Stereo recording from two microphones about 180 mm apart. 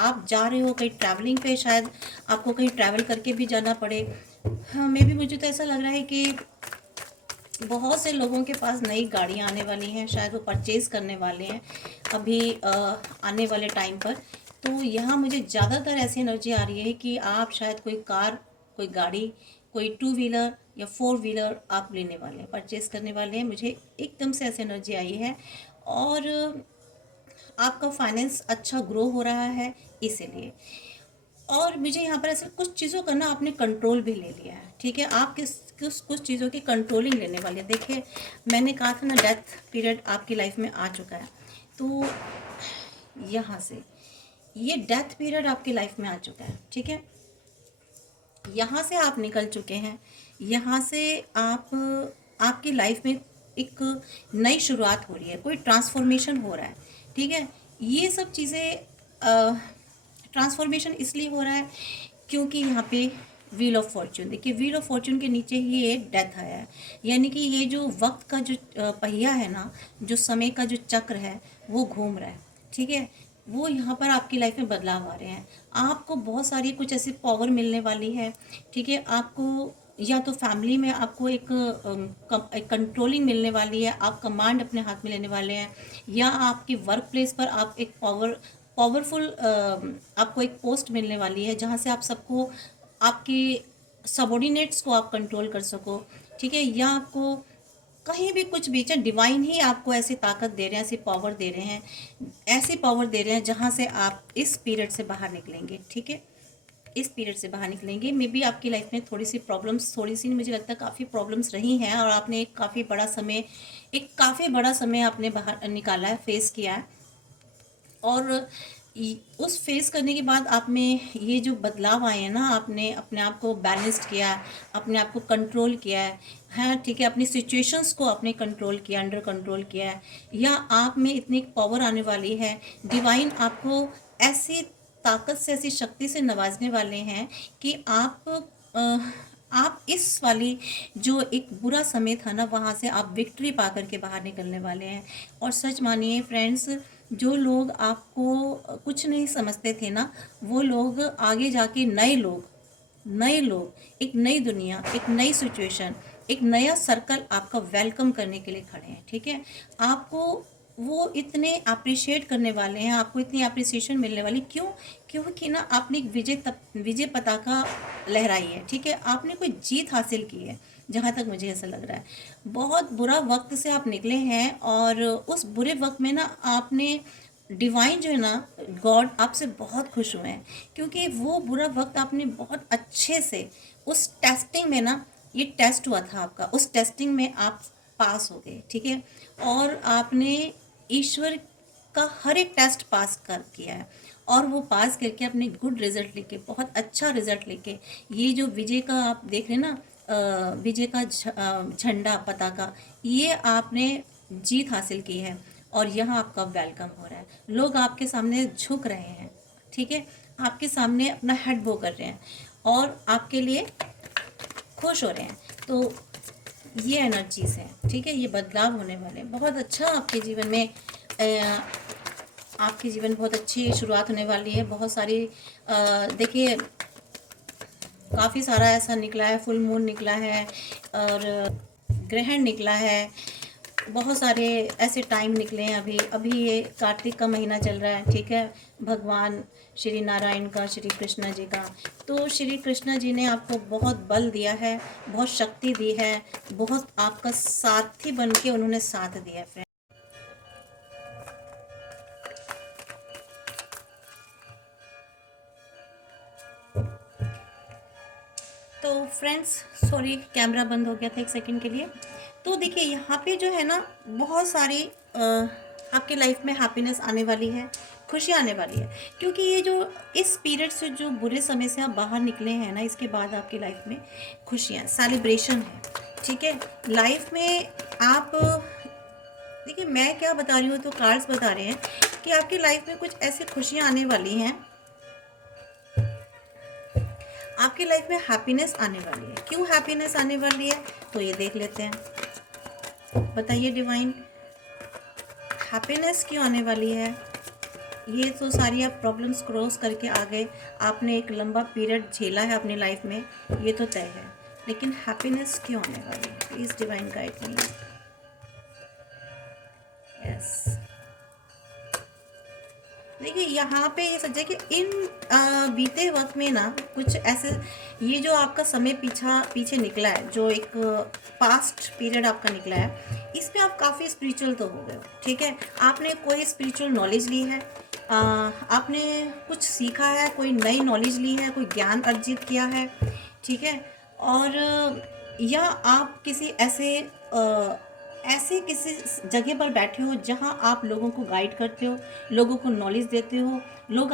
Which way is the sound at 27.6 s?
45° left (ahead or behind).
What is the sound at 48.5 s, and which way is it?
Speech, 45° left (ahead or behind).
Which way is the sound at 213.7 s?
20° left (ahead or behind).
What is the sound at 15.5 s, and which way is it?
A woman's voice, 50° left (ahead or behind).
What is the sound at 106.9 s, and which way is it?
A woman's voice, 50° left (ahead or behind).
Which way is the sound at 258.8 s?
45° left (ahead or behind).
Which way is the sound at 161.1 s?
50° left (ahead or behind).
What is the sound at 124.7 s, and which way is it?
Speech, 45° left (ahead or behind).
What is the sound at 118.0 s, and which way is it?
Speech, 50° left (ahead or behind).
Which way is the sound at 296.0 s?
50° left (ahead or behind).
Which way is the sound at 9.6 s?
50° left (ahead or behind).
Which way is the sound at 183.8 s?
45° left (ahead or behind).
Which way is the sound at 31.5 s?
50° left (ahead or behind).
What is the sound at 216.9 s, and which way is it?
A woman's voice, 55° left (ahead or behind).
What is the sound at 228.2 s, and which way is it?
A woman's voice, 55° left (ahead or behind).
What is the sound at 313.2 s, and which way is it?
Speech, 50° left (ahead or behind).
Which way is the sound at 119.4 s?
50° left (ahead or behind).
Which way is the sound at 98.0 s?
45° left (ahead or behind).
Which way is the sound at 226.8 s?
20° left (ahead or behind).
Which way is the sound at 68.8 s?
50° left (ahead or behind).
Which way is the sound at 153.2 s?
50° left (ahead or behind).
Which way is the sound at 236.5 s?
55° left (ahead or behind).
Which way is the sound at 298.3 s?
50° left (ahead or behind).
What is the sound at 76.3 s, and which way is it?
A woman's voice, 45° left (ahead or behind).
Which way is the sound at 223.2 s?
55° left (ahead or behind).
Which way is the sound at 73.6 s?
45° left (ahead or behind).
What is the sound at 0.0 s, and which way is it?
A woman's voice, 45° left (ahead or behind).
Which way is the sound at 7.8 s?
45° left (ahead or behind).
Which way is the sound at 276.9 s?
55° left (ahead or behind).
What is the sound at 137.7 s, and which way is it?
Speech, 50° left (ahead or behind).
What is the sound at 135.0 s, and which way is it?
Speech, 50° left (ahead or behind).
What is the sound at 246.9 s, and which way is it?
Speech, 50° left (ahead or behind).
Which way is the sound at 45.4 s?
55° left (ahead or behind).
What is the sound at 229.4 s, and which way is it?
A woman's voice, 55° left (ahead or behind).